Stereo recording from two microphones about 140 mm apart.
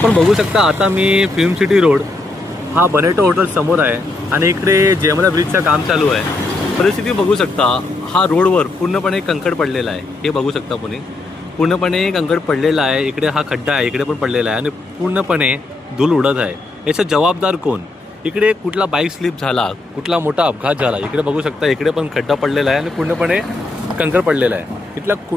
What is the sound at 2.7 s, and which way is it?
Speech, 15° right (ahead or behind).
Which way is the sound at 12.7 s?
5° right (ahead or behind).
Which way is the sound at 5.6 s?
5° right (ahead or behind).